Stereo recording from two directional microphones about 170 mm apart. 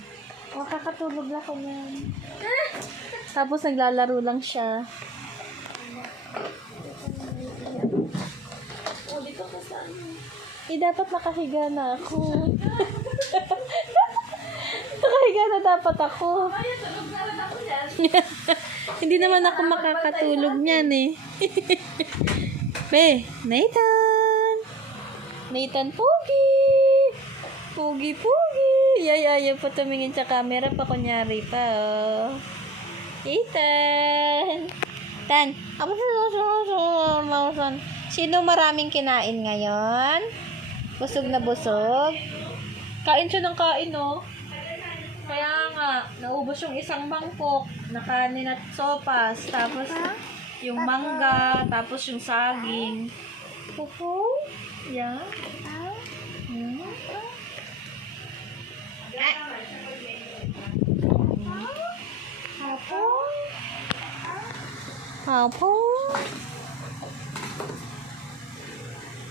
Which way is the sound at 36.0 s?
25° right (ahead or behind).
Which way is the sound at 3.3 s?
20° right (ahead or behind).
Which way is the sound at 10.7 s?
30° right (ahead or behind).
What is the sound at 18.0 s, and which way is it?
A woman's voice, 45° right (ahead or behind).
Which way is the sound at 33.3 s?
30° right (ahead or behind).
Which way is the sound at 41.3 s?
20° right (ahead or behind).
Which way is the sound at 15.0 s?
30° right (ahead or behind).